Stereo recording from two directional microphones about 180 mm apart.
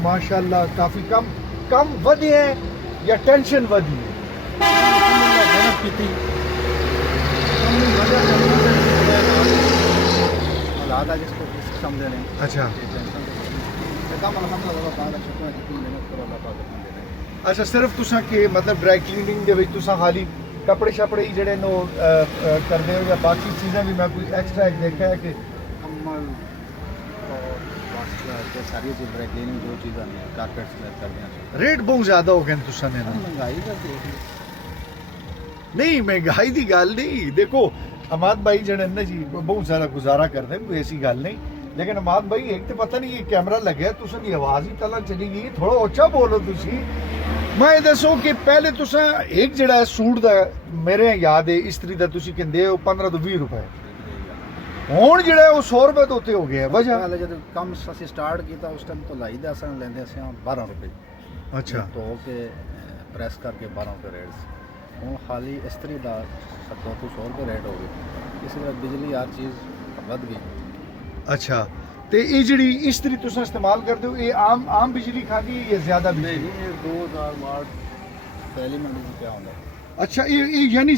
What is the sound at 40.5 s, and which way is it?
A man's voice, 15° left (ahead or behind).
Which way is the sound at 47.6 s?
45° left (ahead or behind).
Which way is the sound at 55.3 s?
5° left (ahead or behind).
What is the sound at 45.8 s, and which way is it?
A man's voice, 15° left (ahead or behind).